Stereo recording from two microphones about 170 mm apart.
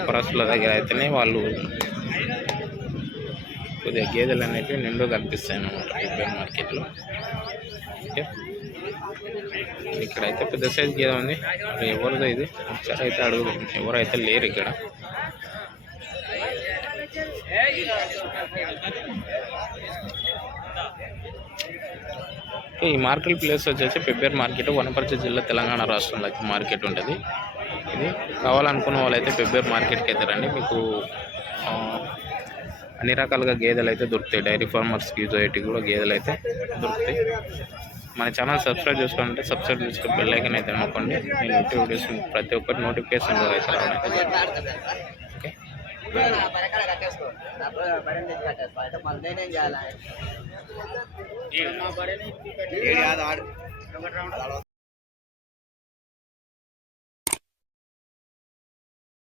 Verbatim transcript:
పరస్ల దగ్గర అయితేనే వాళ్ళు కొద్దిగా గేదెలు అనేవి నిండు కనిపిస్తాయి అన్నమాట ఫిబ్రవరి మార్కెట్లో. ఓకే, ఇక్కడైతే పెద్ద సైజు గేదె ఉంది. అది ఎవరిదో ఇది ఒకసారి అయితే అడుగు, ఎవరైతే లేరు ఇక్కడ. ఈ మార్కెట్ ప్లేస్ వచ్చేసి పెబ్బేరు మార్కెట్, వనపర్తి జిల్లా, తెలంగాణ రాష్ట్రంలో అయితే మార్కెట్ ఉంటుంది. ఇది కావాలనుకున్న వాళ్ళైతే పెబ్బేరు మార్కెట్కి అయితే రండి. మీకు అన్ని రకాలుగా గేదెలు అయితే దొరుకుతాయి. డైరీ ఫార్మర్స్కి యూజ్ అయ్యేటివి కూడా గేదెలు అయితే దొరుకుతాయి. మన ఛానల్ సబ్స్క్రైబ్ చేసుకోవాలంటే సబ్స్క్రైబ్ చేసుకుని బెల్ ఐకాన్ అయితే నొక్కండి. నేను యూట్యూబ్ వీడియోస్ ప్రతి ఒక్కటి నోటిఫికేషన్ కూడా అయితే రావడం అయితే జరుగుతుంది. ఓకే,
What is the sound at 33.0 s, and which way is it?
Speech, 15° right (ahead or behind).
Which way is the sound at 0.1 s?
10° right (ahead or behind).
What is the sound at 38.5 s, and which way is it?
A man's voice, 5° right (ahead or behind).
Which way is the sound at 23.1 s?
20° right (ahead or behind).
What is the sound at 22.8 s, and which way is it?
Speech, 30° right (ahead or behind).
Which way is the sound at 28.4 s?
Centre (ahead or behind).